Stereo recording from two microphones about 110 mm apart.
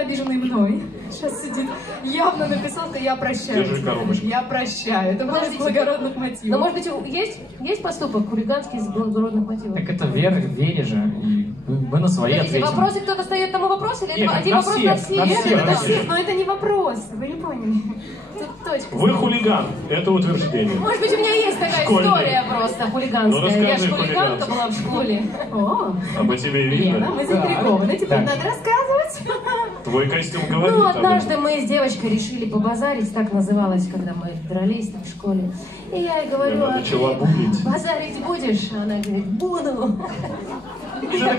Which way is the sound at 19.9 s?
25° right (ahead or behind).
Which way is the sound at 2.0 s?
25° right (ahead or behind).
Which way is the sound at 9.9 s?
25° right (ahead or behind).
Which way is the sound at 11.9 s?
25° right (ahead or behind).